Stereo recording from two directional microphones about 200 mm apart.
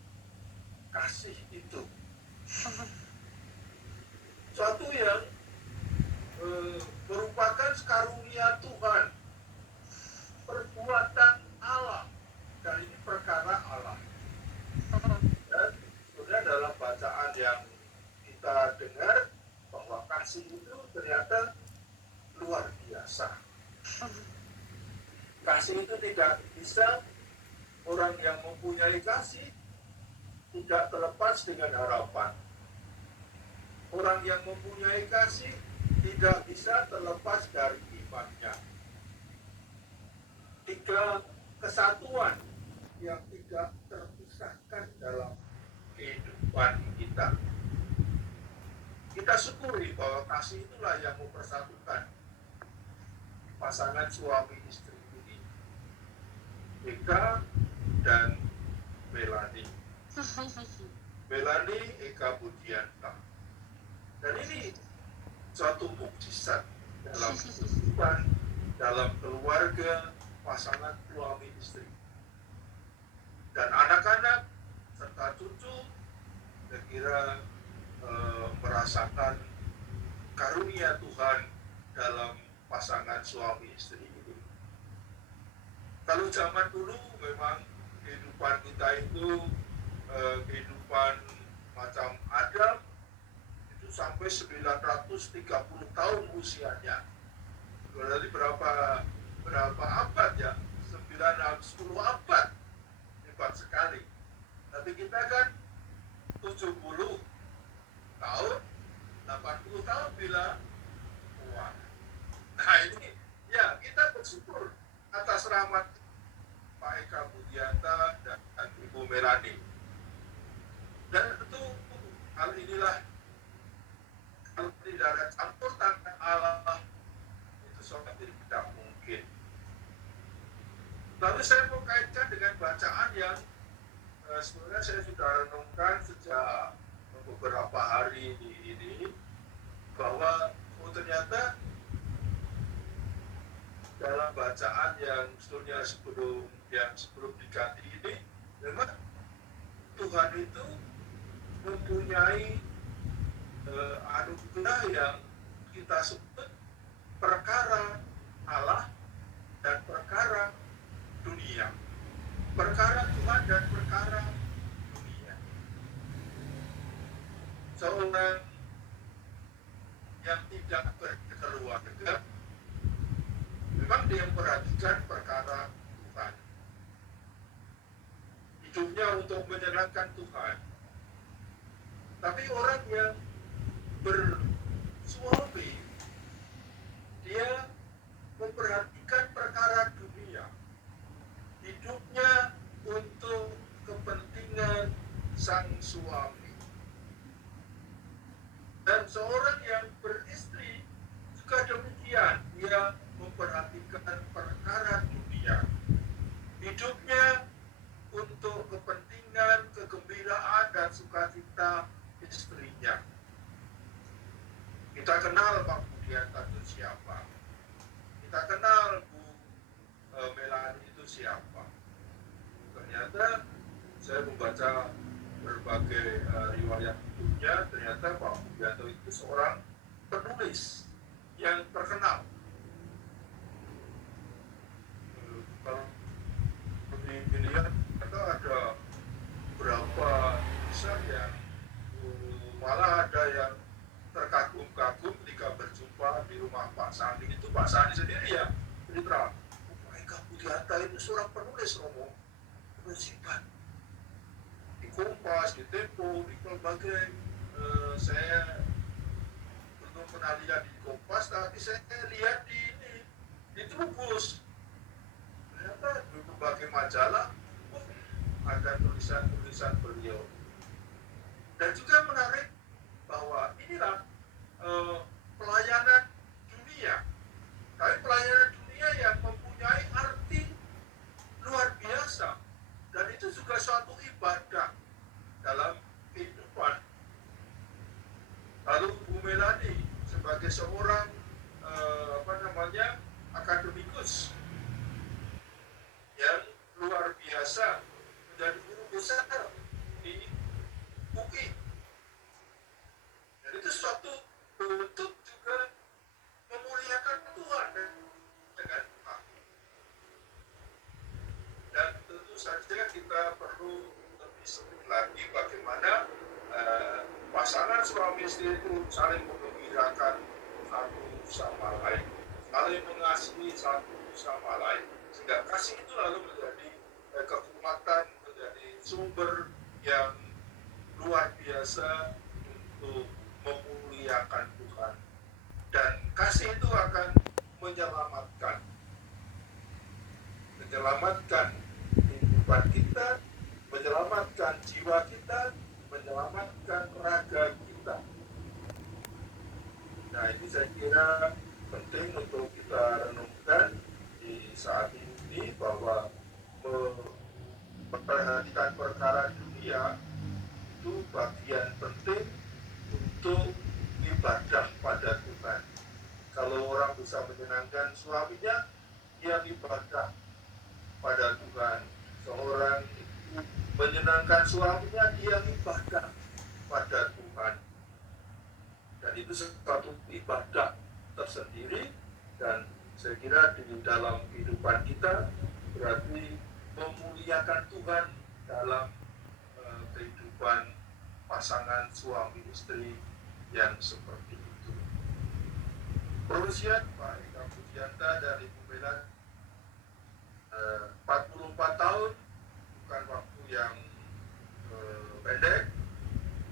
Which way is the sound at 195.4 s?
45° right (ahead or behind).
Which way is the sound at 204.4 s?
40° right (ahead or behind).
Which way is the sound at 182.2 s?
35° right (ahead or behind).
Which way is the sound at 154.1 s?
35° right (ahead or behind).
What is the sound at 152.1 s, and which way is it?
A man's voice, 30° right (ahead or behind).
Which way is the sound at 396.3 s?
40° right (ahead or behind).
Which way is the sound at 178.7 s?
35° right (ahead or behind).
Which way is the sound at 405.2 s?
40° right (ahead or behind).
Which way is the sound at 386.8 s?
40° right (ahead or behind).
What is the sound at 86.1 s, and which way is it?
A man's voice, 35° right (ahead or behind).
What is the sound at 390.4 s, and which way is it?
A man's voice, 40° right (ahead or behind).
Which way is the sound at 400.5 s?
30° right (ahead or behind).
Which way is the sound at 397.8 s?
35° right (ahead or behind).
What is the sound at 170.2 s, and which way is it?
A man's voice, 35° right (ahead or behind).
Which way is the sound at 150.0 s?
30° right (ahead or behind).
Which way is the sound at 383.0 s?
35° right (ahead or behind).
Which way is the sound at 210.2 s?
40° right (ahead or behind).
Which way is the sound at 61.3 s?
35° right (ahead or behind).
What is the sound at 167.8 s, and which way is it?
A man's voice, 35° right (ahead or behind).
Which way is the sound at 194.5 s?
45° right (ahead or behind).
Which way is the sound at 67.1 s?
40° right (ahead or behind).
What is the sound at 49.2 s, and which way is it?
A man's voice, 40° right (ahead or behind).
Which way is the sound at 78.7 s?
40° right (ahead or behind).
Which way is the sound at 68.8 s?
35° right (ahead or behind).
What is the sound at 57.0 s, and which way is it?
A man's voice, 40° right (ahead or behind).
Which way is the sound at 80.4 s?
40° right (ahead or behind).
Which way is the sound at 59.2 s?
35° right (ahead or behind).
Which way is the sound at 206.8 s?
45° right (ahead or behind).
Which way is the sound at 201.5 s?
45° right (ahead or behind).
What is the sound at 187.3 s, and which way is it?
A man's voice, 45° right (ahead or behind).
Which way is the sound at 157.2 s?
35° right (ahead or behind).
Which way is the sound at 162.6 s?
35° right (ahead or behind).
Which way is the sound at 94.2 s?
40° right (ahead or behind).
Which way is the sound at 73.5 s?
35° right (ahead or behind).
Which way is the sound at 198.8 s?
40° right (ahead or behind).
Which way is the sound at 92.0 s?
35° right (ahead or behind).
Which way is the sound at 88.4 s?
40° right (ahead or behind).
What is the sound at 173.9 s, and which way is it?
A man's voice, 35° right (ahead or behind).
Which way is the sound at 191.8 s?
50° right (ahead or behind).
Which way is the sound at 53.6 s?
35° right (ahead or behind).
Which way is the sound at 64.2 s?
35° right (ahead or behind).